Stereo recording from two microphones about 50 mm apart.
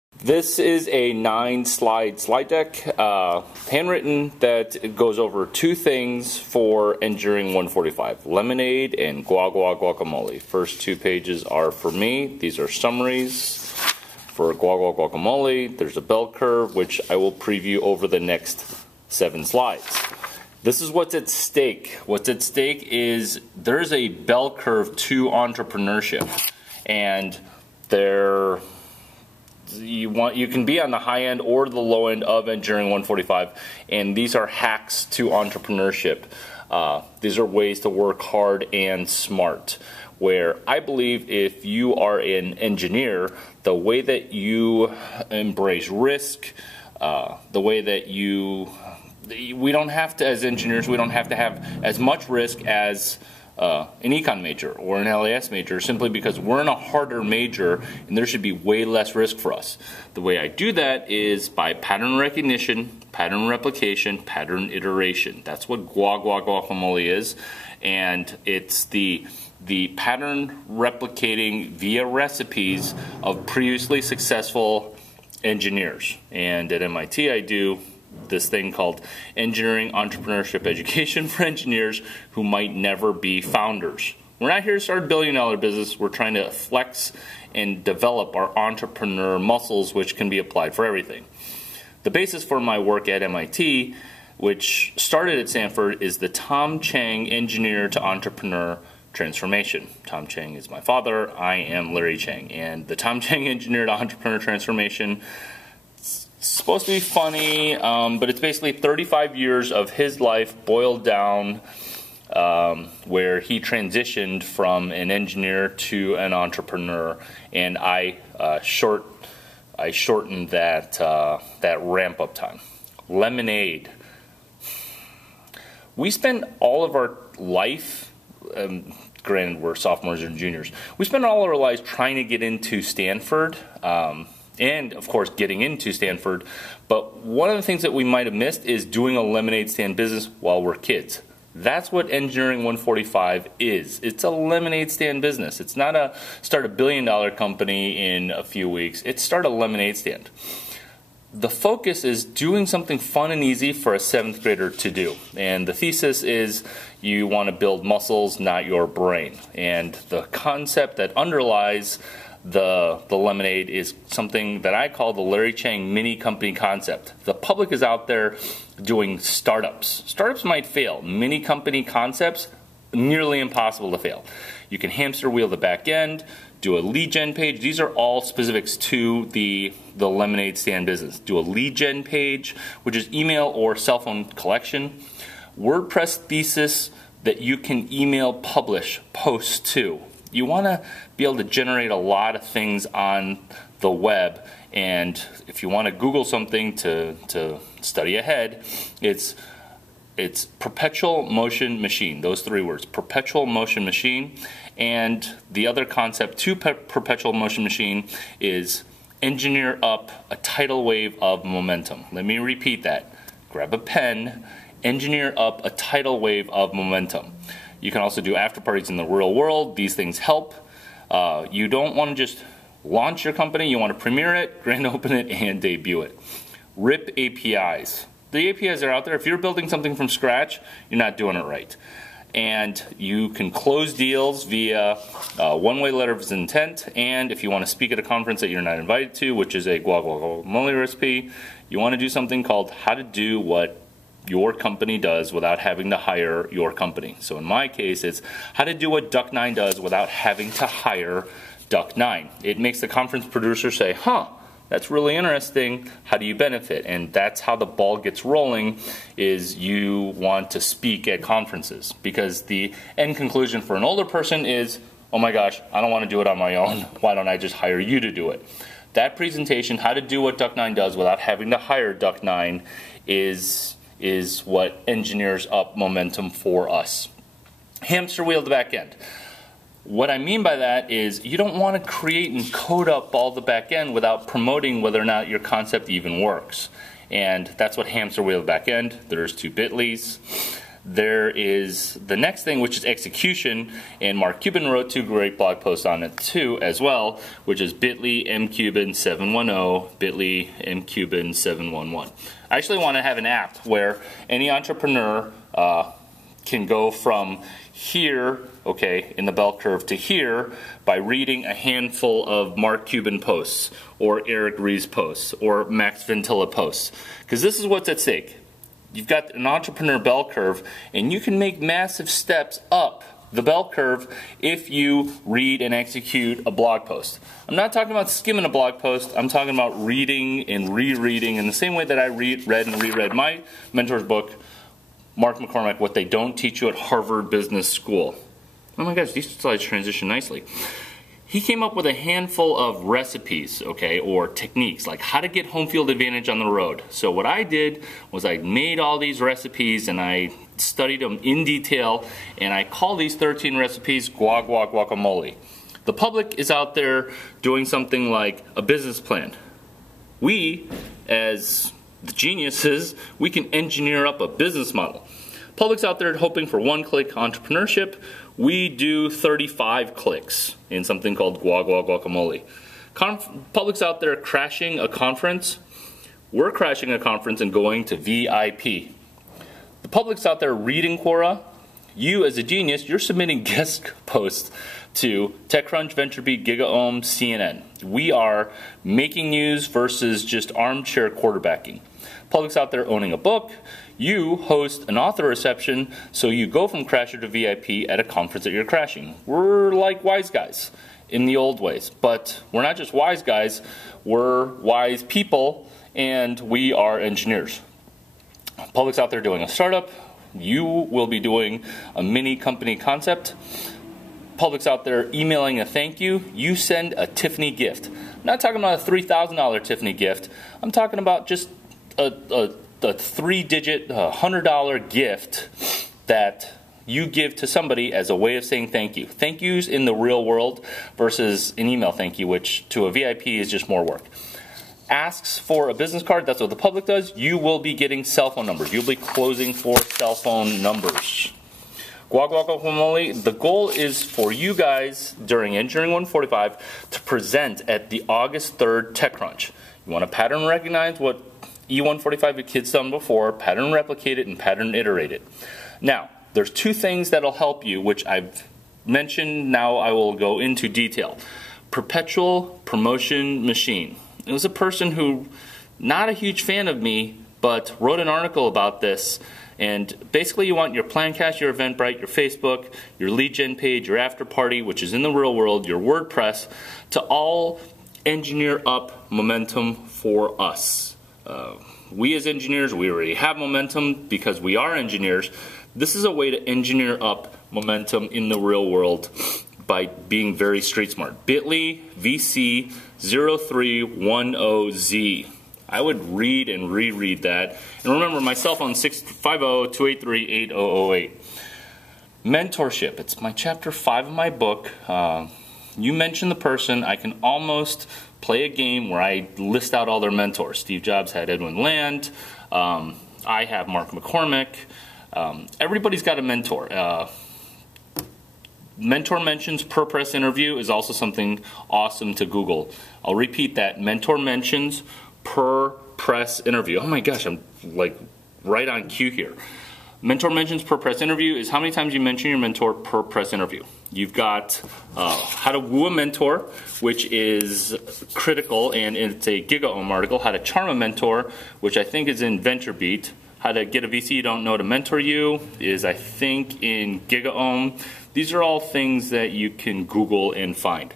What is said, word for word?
This is a nine slide slide deck, uh, handwritten, that goes over two things for Enduring one forty-five, lemonade and Gua Gua Guacamole. First two pages are for me. These are summaries. For Gua Gua Guacamole, there's a bell curve, which I will preview over the next seven slides. This is what's at stake. What's at stake is there's a bell curve to entrepreneurship, and there you want you can be on the high end or the low end of Enduring one forty-five, and these are hacks to entrepreneurship. Uh, these are ways to work hard and smart, where I believe if you are an engineer, the way that you embrace risk, uh, the way that you, we don't have to, as engineers, we don't have to have as much risk as uh, an econ major or an L A S major, simply because we're in a harder major and there should be way less risk for us. The way I do that is by pattern recognition, pattern replication, pattern iteration. That's what Gua Gua Guacamole is, and it's the the pattern replicating via recipes of previously successful engineers. And at M I T I do this thing called Engineering Entrepreneurship Education for engineers who might never be founders. We're not here to start a billion dollar business. We're trying to flex and develop our entrepreneur muscles, which can be applied for everything. The basis for my work at M I T, which started at Stanford, is the Tom Chang Engineer to Entrepreneur Transformation. Tom Chang is my father. I am Larry Chang. And the Tom Chang Engineer to Entrepreneur Transformation, it's supposed to be funny, um, but it's basically thirty-five years of his life boiled down, um, where he transitioned from an engineer to an entrepreneur. And I uh, short, I shortened that uh, that ramp up time. Lemonade. We spend all of our life, Um, granted we're sophomores and juniors, we spend all our lives trying to get into Stanford, um, and of course getting into Stanford, but one of the things that we might have missed is doing a lemonade stand business while we're kids. That's what Engineering one forty-five is. It's a lemonade stand business. It's not a start a billion dollar company in a few weeks. It's start a lemonade stand. The focus is doing something fun and easy for a seventh grader to do. And the thesis is you want to build muscles, not your brain. And the concept that underlies the, the lemonade is something that I call the Larry Chang mini company concept. The public is out there doing startups. Startups might fail. Mini company concepts, nearly impossible to fail. You can hamster wheel the back end, do a lead gen page. These are all specifics to the, the lemonade stand business. Do a lead gen page, which is email or cell phone collection. WordPress thesis that you can email publish posts to. You want to be able to generate a lot of things on the web, and if you want to Google something to, to study ahead, it's It's perpetual motion machine, those three words, perpetual motion machine. And the other concept to per perpetual motion machine is engineer up a tidal wave of momentum. Let me repeat that. Grab a pen, engineer up a tidal wave of momentum. You can also do after parties in the real world. These things help. Uh, you don't want to just launch your company. You want to premiere it, grand open it, and debut it. R I P A P Is. The A P Is are out there. If you're building something from scratch, you're not doing it right. And you can close deals via uh, one-way letter of intent, and if you want to speak at a conference that you're not invited to, which is a Gua Gua Guacamole recipe, you want to do something called how to do what your company does without having to hire your company. So in my case, it's how to do what Duck nine does without having to hire Duck nine. It makes the conference producer say, huh, that's really interesting. How do you benefit? And that's how the ball gets rolling, is you want to speak at conferences. Because the end conclusion for an older person is, oh my gosh, I don't want to do it on my own. Why don't I just hire you to do it? That presentation, how to do what Duck nine does without having to hire Duck nine, is, is what engineers up momentum for us. Hamster wheel the back end. What I mean by that is you don't want to create and code up all the back end without promoting whether or not your concept even works. And that's what Hamster Wheel backend. There's two Bitly's. There is the next thing, which is execution, and Mark Cuban wrote two great blog posts on it too as well, which is Bitly M Cuban seven one zero, Bitly M Cuban seven one one. I actually want to have an app where any entrepreneur uh, can go from here, okay, in the bell curve to here by reading a handful of Mark Cuban posts or Eric Ries posts or Max Ventilla posts, because this is what's at stake. You've got an entrepreneur bell curve, and you can make massive steps up the bell curve if you read and execute a blog post. I'm not talking about skimming a blog post. I'm talking about reading and rereading in the same way that I read, read and reread my mentor's book, Mark McCormack, What They Don't Teach You at Harvard Business School. Oh my gosh, these slides transition nicely. He came up with a handful of recipes, okay, or techniques, like how to get home field advantage on the road. So what I did was I made all these recipes and I studied them in detail, and I call these thirteen recipes Guac Guac Guacamole. The public is out there doing something like a business plan. We, as the geniuses, we can engineer up a business model. Public's out there hoping for one-click entrepreneurship. We do thirty-five clicks in something called Guac Guac Guacamole. Conf public's out there crashing a conference. We're crashing a conference and going to V I P. The public's out there reading Quora. You, as a genius, you're submitting guest posts to TechCrunch, VentureBeat, GigaOM, C N N. We are making news versus just armchair quarterbacking. Public's out there owning a book. You host an author reception, so you go from crasher to V I P at a conference that you're crashing. We're like wise guys in the old ways, but we're not just wise guys, we're wise people, and we are engineers. Public's out there doing a startup. You will be doing a mini company concept. Public's out there emailing a thank you. You send a Tiffany gift. I'm not talking about a three thousand dollar Tiffany gift. I'm talking about just a, a a three-digit, one hundred dollar gift that you give to somebody as a way of saying thank you. Thank yous in the real world versus an email thank you, which to a V I P is just more work. Asks for a business card, that's what the public does. You will be getting cell phone numbers. You'll be closing for cell phone numbers. Guac Guac Guacamole, the goal is for you guys during Engineering one forty-five to present at the August third TechCrunch. You want to pattern recognize what E one forty-five Kids done before, pattern replicate it, and pattern iterate it. Now, there's two things that'll help you, which I've mentioned, now I will go into detail. Perpetual Promotion Machine. It was a person who, not a huge fan of me, but wrote an article about this. And basically you want your Plancast, your Eventbrite, your Facebook, your lead gen page, your after party, which is in the real world, your WordPress, to all engineer up momentum for us. Uh, we as engineers, we already have momentum because we are engineers. This is a way to engineer up momentum in the real world by being very street smart. Bitly V C zero three one zero Z. I would read and reread that. And remember, my cell phone six five zero, two eight three, eight zero zero eight. Mentorship. It's my chapter five of my book. Uh, you mention the person, I can almost play a game where I list out all their mentors. Steve Jobs had Edwin Land. Um, I have Mark McCormack. Um, everybody's got a mentor. Uh, mentor mentions per press interview is also something awesome to Google. I'll repeat that. Mentor mentions per press interview. Oh my gosh, I'm like right on cue here. Mentor mentions per press interview is how many times you mention your mentor per press interview. You've got uh, how to woo a mentor, which is critical, and it's a GigaOM article. How to charm a mentor, which I think is in VentureBeat. How to get a V C you don't know to mentor you is, I think, in GigaOM. These are all things that you can Google and find.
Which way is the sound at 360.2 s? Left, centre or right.
Centre.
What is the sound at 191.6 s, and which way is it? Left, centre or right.
Speech, centre.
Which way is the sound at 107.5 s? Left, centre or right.
Left.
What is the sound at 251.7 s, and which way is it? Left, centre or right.
Speech, centre.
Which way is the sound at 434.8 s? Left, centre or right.
Centre.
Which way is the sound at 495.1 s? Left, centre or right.
Centre.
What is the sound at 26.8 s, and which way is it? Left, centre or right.
Speech, centre.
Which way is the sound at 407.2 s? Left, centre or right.
Centre.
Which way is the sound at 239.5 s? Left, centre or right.
Centre.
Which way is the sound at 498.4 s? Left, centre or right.
Left.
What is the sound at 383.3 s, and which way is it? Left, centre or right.
Speech, centre.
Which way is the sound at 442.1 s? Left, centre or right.
Centre.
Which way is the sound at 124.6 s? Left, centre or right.
Centre.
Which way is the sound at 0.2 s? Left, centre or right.
Centre.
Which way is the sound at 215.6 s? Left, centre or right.
Centre.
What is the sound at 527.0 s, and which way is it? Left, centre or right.
Speech, centre.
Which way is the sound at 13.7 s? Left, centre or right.
Left.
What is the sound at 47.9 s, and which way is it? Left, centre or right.
Speech, centre.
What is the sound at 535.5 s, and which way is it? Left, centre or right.
Speech, centre.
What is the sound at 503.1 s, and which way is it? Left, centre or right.
Speech, centre.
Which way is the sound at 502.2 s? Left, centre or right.
Centre.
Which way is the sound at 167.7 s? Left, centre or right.
Centre.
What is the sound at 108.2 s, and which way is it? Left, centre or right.
Speech, centre.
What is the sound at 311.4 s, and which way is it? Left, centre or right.
Speech, centre.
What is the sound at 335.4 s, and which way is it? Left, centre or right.
Speech, centre.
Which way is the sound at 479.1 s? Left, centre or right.
Centre.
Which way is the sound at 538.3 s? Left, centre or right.
Left.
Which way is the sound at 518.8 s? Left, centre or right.
Centre.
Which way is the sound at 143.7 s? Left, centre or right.
Centre.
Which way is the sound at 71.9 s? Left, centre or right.
Centre.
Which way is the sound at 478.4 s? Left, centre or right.
Centre.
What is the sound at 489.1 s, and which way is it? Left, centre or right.
Speech, centre.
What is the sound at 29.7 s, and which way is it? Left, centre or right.
Speech, centre.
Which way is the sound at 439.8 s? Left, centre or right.
Centre.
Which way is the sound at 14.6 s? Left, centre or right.
Centre.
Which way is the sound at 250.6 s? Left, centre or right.
Left.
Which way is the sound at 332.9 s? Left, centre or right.
Left.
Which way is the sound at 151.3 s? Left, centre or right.
Centre.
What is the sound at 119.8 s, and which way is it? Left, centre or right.
Speech, centre.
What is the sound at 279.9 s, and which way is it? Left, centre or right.
Speech, centre.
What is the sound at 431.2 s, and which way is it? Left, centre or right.
Speech, centre.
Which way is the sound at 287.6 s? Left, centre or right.
Centre.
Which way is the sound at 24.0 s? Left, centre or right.
Centre.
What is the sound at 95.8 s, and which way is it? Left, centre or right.
Speech, centre.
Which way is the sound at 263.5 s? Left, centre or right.
Centre.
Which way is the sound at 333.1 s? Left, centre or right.
Centre.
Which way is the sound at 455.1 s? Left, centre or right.
Centre.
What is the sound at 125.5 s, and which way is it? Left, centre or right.
Speech, centre.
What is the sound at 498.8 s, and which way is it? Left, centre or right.
Speech, centre.